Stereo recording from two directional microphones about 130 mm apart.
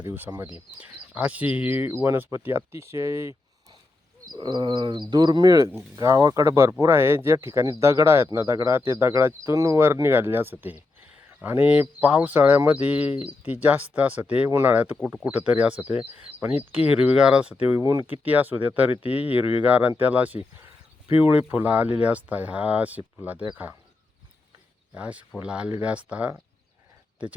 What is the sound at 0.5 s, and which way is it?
Speech, 10° right (ahead or behind).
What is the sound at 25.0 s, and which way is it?
Speech, 10° right (ahead or behind).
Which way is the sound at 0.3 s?
30° right (ahead or behind).